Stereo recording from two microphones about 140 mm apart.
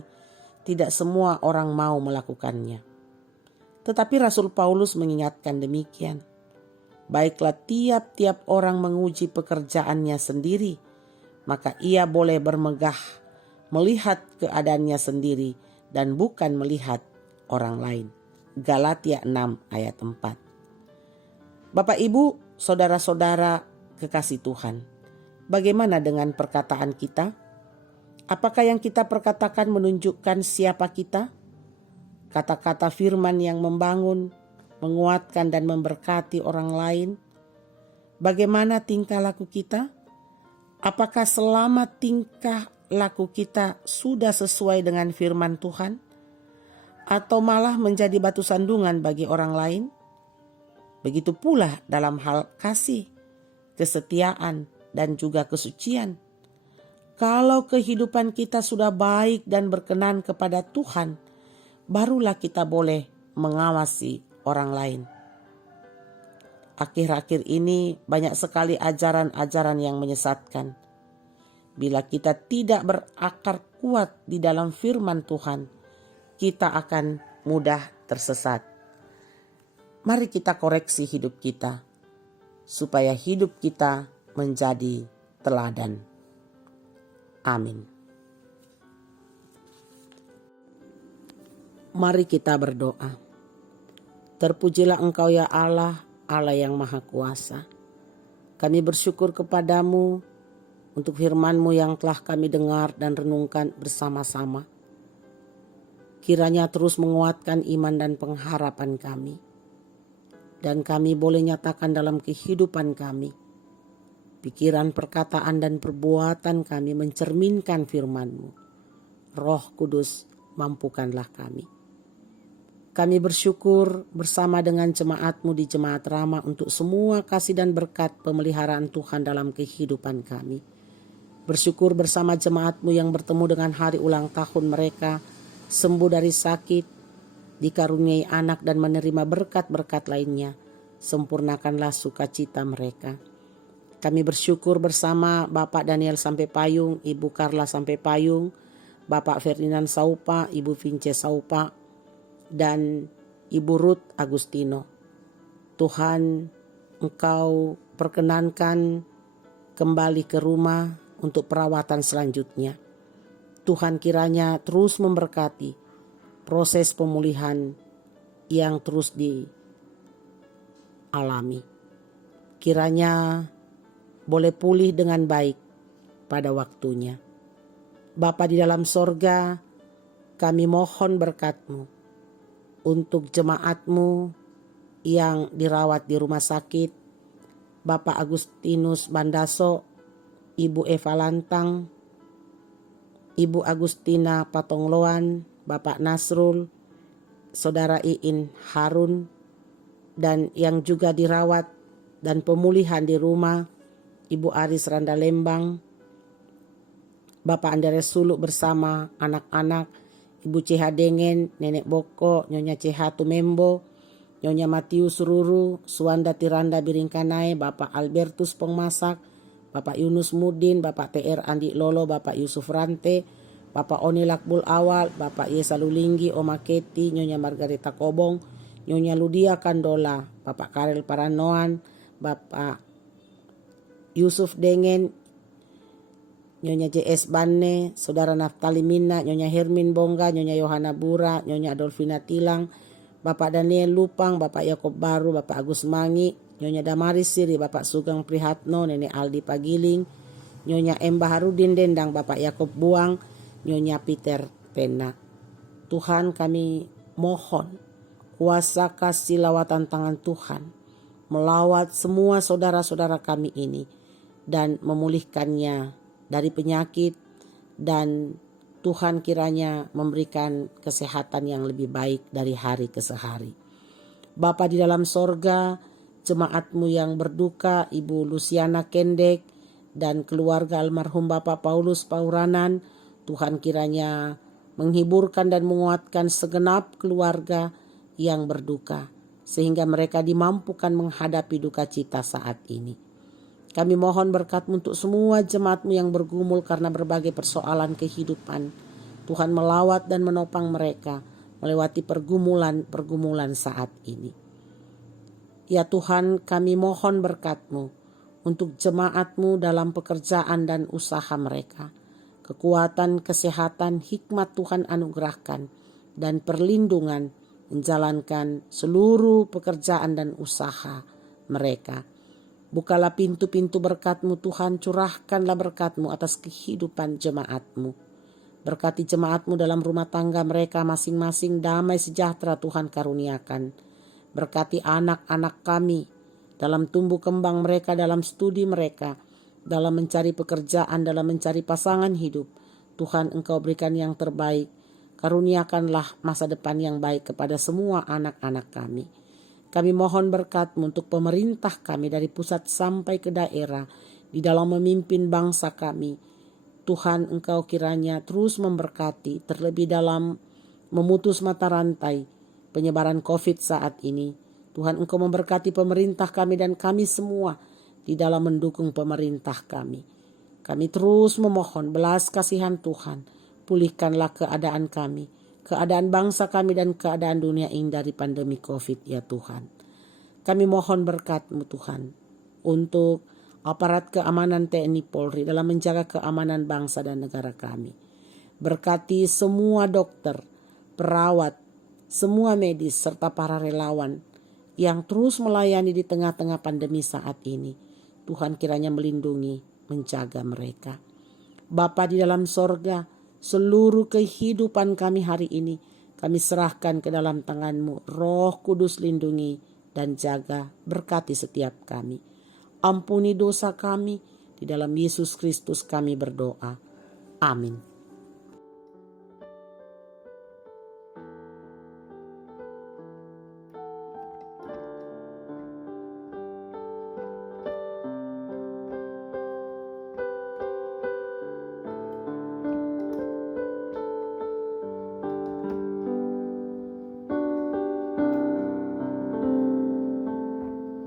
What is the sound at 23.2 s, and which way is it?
Speech, 55° right (ahead or behind).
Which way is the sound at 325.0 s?
45° right (ahead or behind).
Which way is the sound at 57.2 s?
50° right (ahead or behind).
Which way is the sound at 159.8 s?
75° right (ahead or behind).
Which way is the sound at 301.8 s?
45° right (ahead or behind).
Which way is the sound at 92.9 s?
75° right (ahead or behind).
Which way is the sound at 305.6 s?
45° right (ahead or behind).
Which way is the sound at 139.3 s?
75° right (ahead or behind).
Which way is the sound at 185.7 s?
75° right (ahead or behind).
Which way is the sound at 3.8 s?
45° right (ahead or behind).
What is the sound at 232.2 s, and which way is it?
Speech, 65° right (ahead or behind).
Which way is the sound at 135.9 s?
70° right (ahead or behind).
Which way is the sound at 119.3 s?
70° right (ahead or behind).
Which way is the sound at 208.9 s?
70° right (ahead or behind).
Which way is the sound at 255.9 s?
55° right (ahead or behind).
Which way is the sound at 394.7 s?
45° right (ahead or behind).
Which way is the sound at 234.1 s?
65° right (ahead or behind).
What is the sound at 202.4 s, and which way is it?
Speech, 55° right (ahead or behind).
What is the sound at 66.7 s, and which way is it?
Speech, 45° right (ahead or behind).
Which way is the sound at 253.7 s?
60° right (ahead or behind).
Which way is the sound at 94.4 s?
70° right (ahead or behind).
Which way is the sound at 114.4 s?
75° right (ahead or behind).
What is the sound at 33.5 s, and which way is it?
Speech, 40° right (ahead or behind).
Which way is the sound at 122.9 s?
75° right (ahead or behind).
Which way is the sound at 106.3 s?
75° right (ahead or behind).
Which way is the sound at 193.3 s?
75° right (ahead or behind).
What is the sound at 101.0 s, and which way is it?
Speech, 70° right (ahead or behind).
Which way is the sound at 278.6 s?
45° right (ahead or behind).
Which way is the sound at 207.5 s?
75° right (ahead or behind).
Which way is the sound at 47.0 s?
60° right (ahead or behind).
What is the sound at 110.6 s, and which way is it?
Speech, 75° right (ahead or behind).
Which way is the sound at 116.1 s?
75° right (ahead or behind).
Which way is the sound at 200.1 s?
80° right.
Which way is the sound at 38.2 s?
60° right (ahead or behind).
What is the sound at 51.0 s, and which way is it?
Speech, 60° right (ahead or behind).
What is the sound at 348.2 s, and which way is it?
Speech, 45° right (ahead or behind).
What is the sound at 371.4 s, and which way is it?
Speech, 45° right (ahead or behind).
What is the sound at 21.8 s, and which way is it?
Speech, 55° right (ahead or behind).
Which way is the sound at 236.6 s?
60° right (ahead or behind).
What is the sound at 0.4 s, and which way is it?
Speech, 45° right (ahead or behind).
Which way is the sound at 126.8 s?
60° right (ahead or behind).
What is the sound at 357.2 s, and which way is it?
Speech, 35° right (ahead or behind).